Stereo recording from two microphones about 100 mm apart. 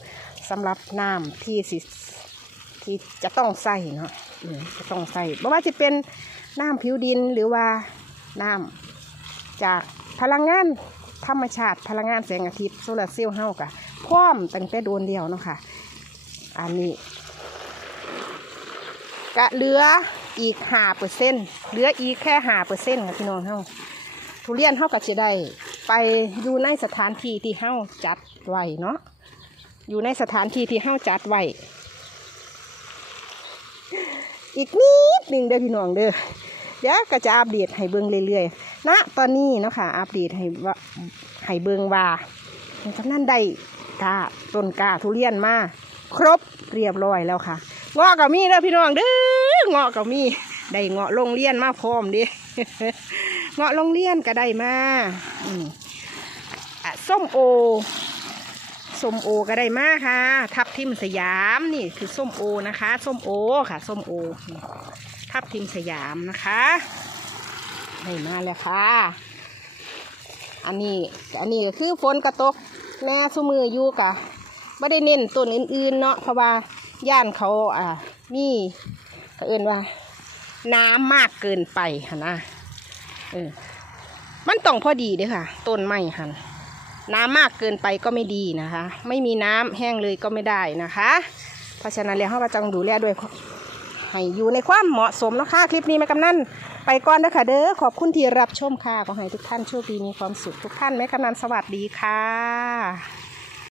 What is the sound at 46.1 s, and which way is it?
Speech, 35° left (ahead or behind).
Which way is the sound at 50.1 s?
30° right (ahead or behind).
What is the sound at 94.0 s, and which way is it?
Speech, 50° left (ahead or behind).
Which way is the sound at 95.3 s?
30° left (ahead or behind).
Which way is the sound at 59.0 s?
35° left (ahead or behind).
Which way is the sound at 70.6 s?
50° left (ahead or behind).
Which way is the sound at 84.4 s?
10° left (ahead or behind).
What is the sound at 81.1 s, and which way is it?
Speech, 20° left (ahead or behind).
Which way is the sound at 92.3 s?
30° left (ahead or behind).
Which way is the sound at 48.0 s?
20° left (ahead or behind).